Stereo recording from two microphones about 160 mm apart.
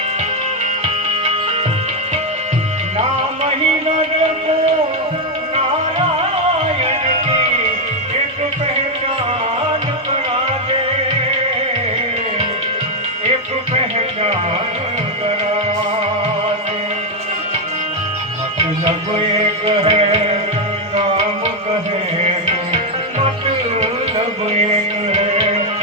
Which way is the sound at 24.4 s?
40° right (ahead or behind).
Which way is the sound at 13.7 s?
40° right (ahead or behind).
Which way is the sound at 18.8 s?
40° right (ahead or behind).